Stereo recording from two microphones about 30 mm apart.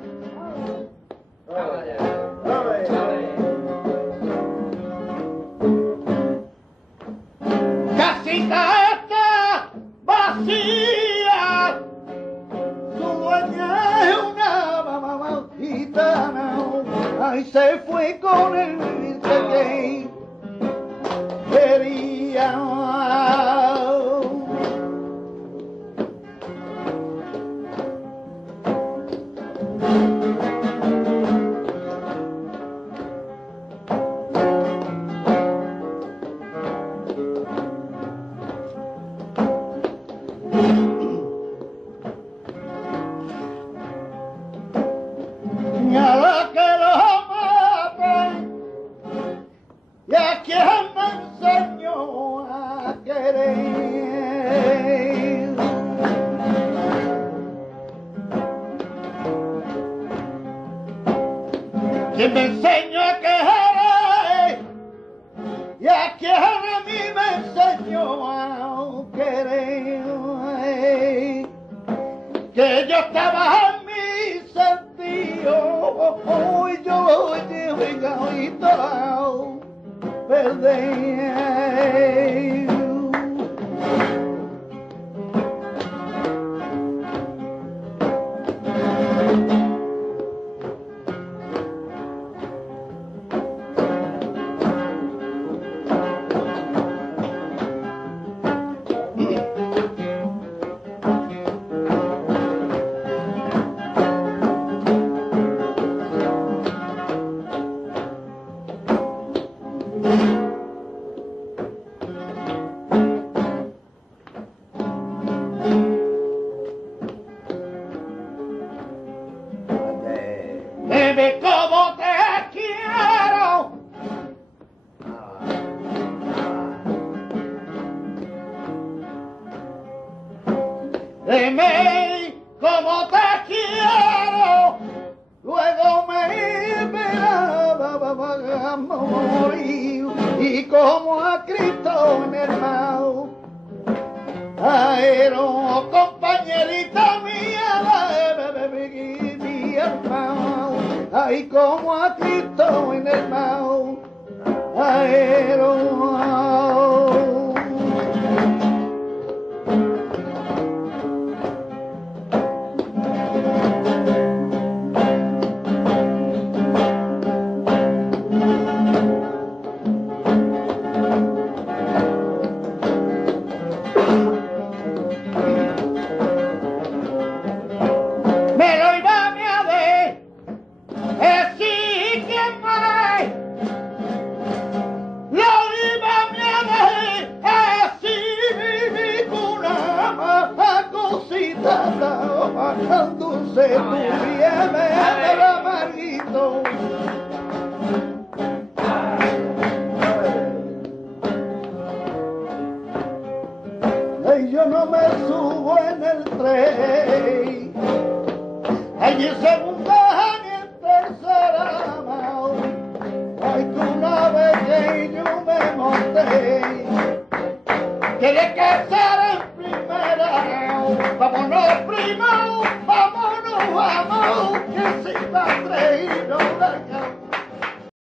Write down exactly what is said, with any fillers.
Casita vacía, su dueña es una mamá gitana, ahí se fue con el que quería. Nada que lo maten, y a quien me enseñó a querer. Quien me enseñó a querer, y a quien a mí me enseñó a querer. Que yo estaba en mi sentido, hoy yo lo he llegado a perder. Bebe como te quiero, dime como te quiero, luego me verás morir, y como a Cristo mi hermano, aero compañerita mía, bebé, mi hermano, ay como a Cristo en el mao, aero. Me lo iba a mi ave, es sí que me lo iba a mi ave, es sí mi una cosita tan dulce, tu bien me amarguito. Ay, yo no me subo en el tren, ay, en segunda ni en tercera mano, ay, que una vez que yo me monté, tiene que ser en primera, vámonos primo, vámonos, vamos, que si va a traer, no la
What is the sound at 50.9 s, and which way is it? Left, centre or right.
Music, centre.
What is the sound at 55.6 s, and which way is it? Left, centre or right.
Music, centre.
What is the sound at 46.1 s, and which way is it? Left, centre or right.
Music, centre.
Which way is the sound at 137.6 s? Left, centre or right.
Centre.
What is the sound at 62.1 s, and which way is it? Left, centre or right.
Music, centre.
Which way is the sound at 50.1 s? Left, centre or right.
Centre.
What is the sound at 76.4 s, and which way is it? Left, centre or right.
Music, centre.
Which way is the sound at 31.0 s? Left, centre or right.
Centre.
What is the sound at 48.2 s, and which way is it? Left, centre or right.
Music, centre.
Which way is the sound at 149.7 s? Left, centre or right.
Centre.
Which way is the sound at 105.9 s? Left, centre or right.
Centre.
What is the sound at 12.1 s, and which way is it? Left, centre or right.
Music, centre.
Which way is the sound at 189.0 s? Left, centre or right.
Centre.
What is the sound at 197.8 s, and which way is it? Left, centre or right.
Music, centre.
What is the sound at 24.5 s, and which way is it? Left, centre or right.
Music, centre.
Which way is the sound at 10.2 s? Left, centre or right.
Centre.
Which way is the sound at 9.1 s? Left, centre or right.
Centre.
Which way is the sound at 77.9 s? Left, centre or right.
Centre.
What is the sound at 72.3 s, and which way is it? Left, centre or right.
Music, centre.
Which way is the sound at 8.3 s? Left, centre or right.
Centre.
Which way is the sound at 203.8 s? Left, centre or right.
Centre.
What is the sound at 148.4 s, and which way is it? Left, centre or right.
Chant, centre.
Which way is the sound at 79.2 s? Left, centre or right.
Centre.